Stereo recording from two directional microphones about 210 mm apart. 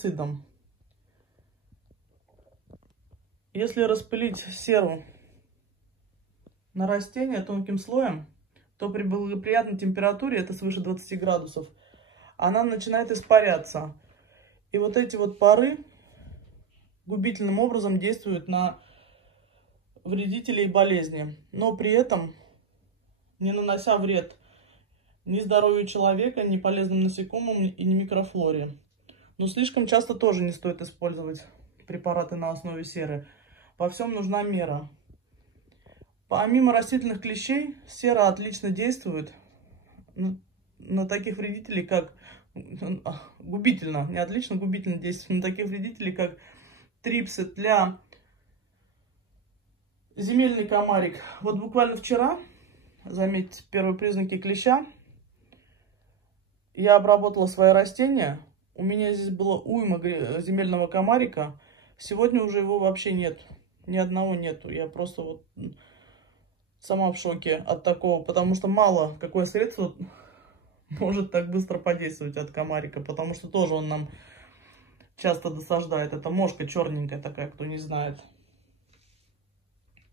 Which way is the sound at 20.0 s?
25° right (ahead or behind).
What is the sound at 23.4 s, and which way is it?
Speech, 30° right (ahead or behind).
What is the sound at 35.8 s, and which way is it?
A man's voice, 15° right (ahead or behind).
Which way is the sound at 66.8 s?
20° right (ahead or behind).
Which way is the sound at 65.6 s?
20° right (ahead or behind).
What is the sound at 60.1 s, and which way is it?
Speech, 15° right (ahead or behind).